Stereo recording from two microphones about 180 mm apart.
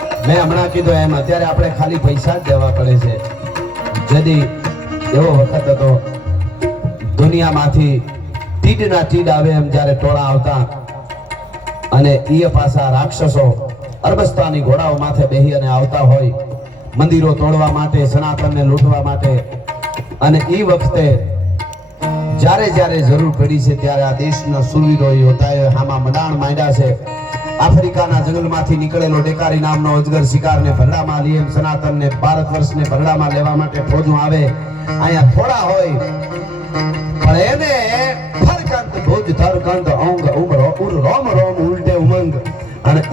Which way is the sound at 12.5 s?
50° right (ahead or behind).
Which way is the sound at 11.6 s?
50° right (ahead or behind).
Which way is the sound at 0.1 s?
50° right (ahead or behind).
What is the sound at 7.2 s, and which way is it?
Speech, 45° right (ahead or behind).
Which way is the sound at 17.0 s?
50° right (ahead or behind).